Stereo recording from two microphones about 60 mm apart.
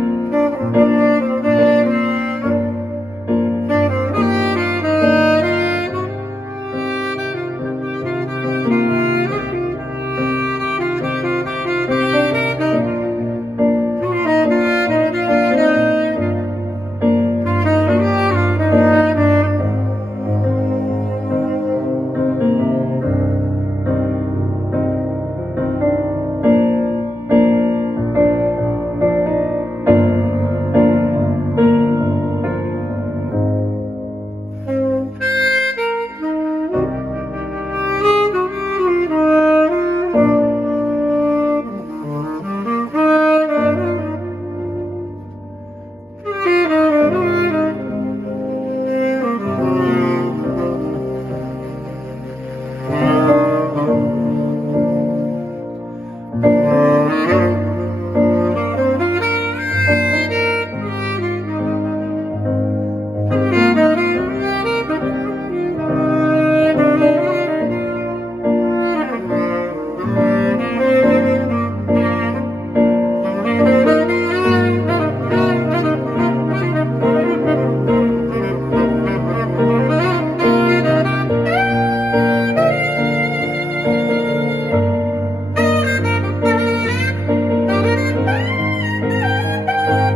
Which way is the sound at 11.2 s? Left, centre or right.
Right.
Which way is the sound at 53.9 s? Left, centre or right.
Right.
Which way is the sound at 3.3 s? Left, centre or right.
Right.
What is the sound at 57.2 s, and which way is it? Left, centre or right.
Saxophone, right.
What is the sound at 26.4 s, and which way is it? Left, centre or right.
Music, right.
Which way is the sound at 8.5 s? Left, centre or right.
Right.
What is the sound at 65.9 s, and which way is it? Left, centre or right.
Brass instrument, centre.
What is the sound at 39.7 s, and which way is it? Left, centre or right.
Saxophone, right.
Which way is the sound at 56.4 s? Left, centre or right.
Right.